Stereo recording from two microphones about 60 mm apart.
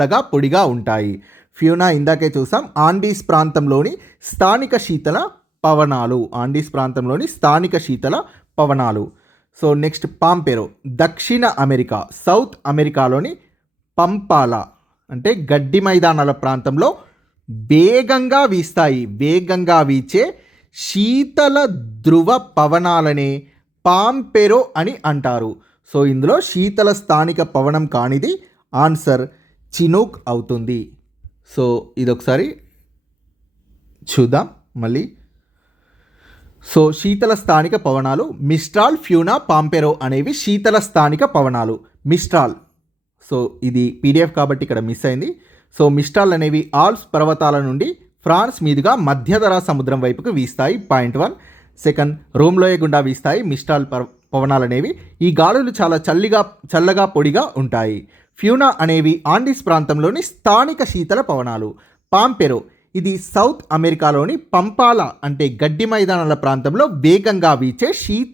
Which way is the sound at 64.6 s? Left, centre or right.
Right.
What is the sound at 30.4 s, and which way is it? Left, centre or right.
Speech, right.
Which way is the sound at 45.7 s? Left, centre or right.
Right.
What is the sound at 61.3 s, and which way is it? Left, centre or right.
Speech, right.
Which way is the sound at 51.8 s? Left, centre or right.
Right.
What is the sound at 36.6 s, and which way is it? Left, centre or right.
Speech, right.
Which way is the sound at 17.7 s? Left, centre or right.
Right.